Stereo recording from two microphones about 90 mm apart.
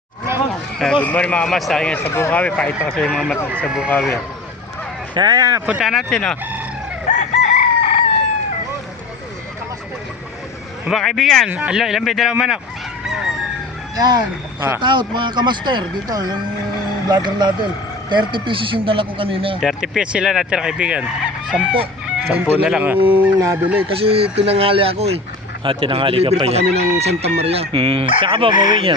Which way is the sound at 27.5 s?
90° right.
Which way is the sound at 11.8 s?
5° right (ahead or behind).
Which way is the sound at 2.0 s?
30° left (ahead or behind).